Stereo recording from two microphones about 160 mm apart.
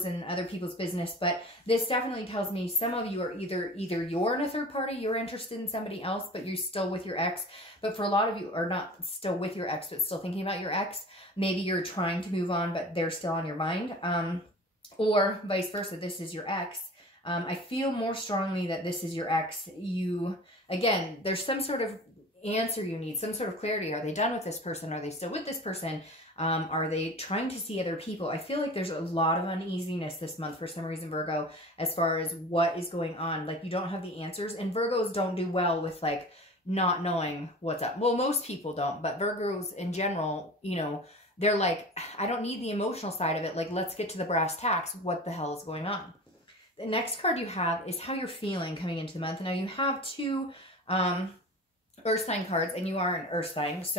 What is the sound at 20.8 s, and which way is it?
Speech, 40° left (ahead or behind).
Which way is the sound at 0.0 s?
35° left (ahead or behind).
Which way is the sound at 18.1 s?
30° left (ahead or behind).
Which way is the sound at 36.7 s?
40° left (ahead or behind).